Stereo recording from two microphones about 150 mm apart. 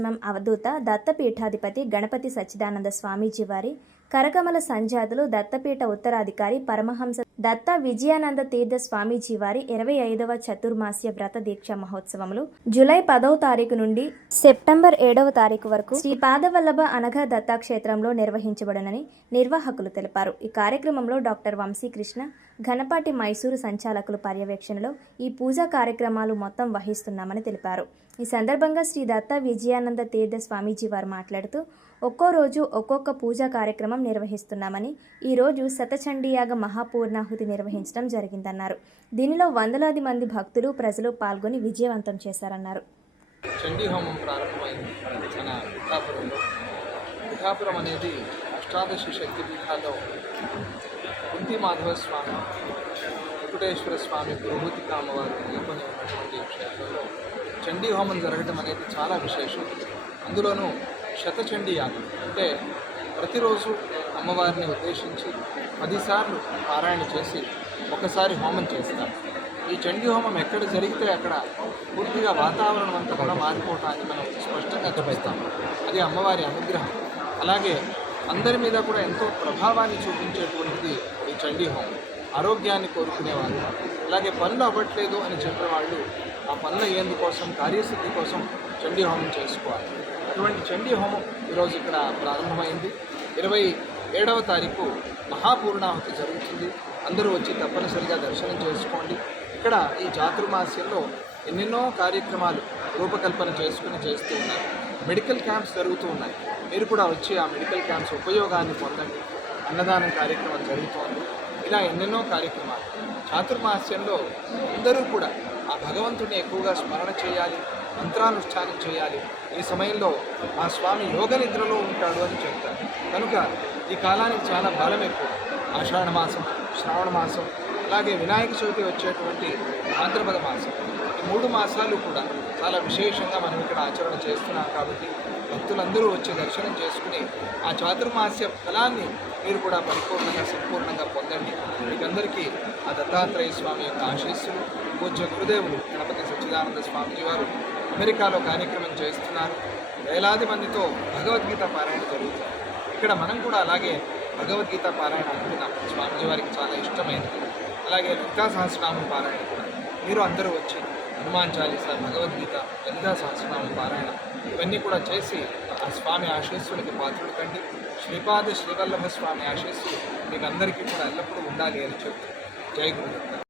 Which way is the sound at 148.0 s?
Centre (ahead or behind).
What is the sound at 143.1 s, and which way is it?
A man's voice, 35° right (ahead or behind).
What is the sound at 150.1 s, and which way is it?
A man's voice, centre (ahead or behind).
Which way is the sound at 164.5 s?
Centre (ahead or behind).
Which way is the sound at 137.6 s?
5° right (ahead or behind).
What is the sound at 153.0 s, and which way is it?
A man's voice, centre (ahead or behind).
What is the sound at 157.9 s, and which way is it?
A man's voice, centre (ahead or behind).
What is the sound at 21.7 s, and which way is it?
Speech, 20° right (ahead or behind).